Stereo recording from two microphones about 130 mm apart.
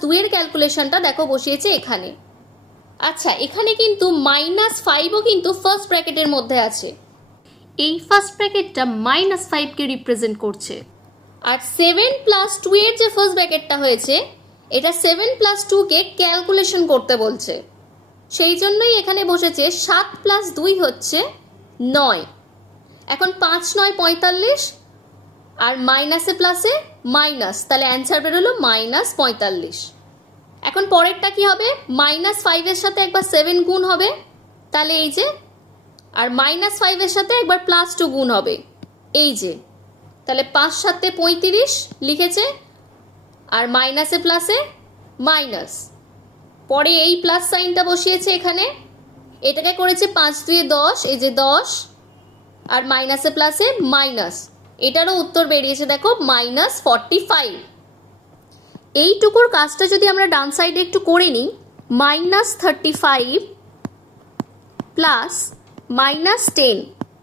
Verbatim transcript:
দুইয়ের ক্যালকুলেশনটা দেখো বসিয়েছে এখানে। আচ্ছা, এখানে কিন্তু মাইনাস ফাইভও কিন্তু ফার্স্ট ব্র্যাকেটের মধ্যে আছে। এই ফার্স্ট ব্র্যাকেটটা মাইনাস ফাইভকে রিপ্রেজেন্ট করছে। আর সেভেন প্লাস টু এর যে ফার্স্ট ব্র্যাকেটটা হয়েছে, এটা সেভেন প্লাস টুকে ক্যালকুলেশন করতে বলছে, সেই জন্যই এখানে বসেছে সাত প্লাস দুই হচ্ছে নয়। এখন পাঁচ নয় পঁয়তাল্লিশ, আর মাইনাসে প্লাসে মাইনাস, তাহলে অ্যান্সার বেরোলো মাইনাস পঁয়তাল্লিশ। এখন পরেরটা কি হবে, মাইনাস ফাইভের সাথে একবার সেভেন গুণ হবে, তাহলে এই যে, আর মাইনাস ফাইভের সাথে একবার প্লাস টু গুণ হবে, এই যে, তাহলে পাঁচ সাতে পঁয়ত্রিশ লিখেছে, আর মাইনাসে প্লাসে মাইনাস, পরে এই প্লাস সাইনটা বসিয়েছে এখানে, এটাকে করেছে পাঁচ দুয়ে দশ, এই যে দশ, আর মাইনাসে প্লাসে মাইনাস, এটারও উত্তর বেরিয়েছে দেখো মাইনাস ফর্টি ফাইভ। এইটুকুর কাজটা যদি আমরা ডান সাইডে একটু করে নিই, minus thirty five plus minus ten,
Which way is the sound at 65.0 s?
20° left (ahead or behind).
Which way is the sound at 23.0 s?
25° left (ahead or behind).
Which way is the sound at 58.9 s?
25° left (ahead or behind).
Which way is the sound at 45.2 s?
25° left (ahead or behind).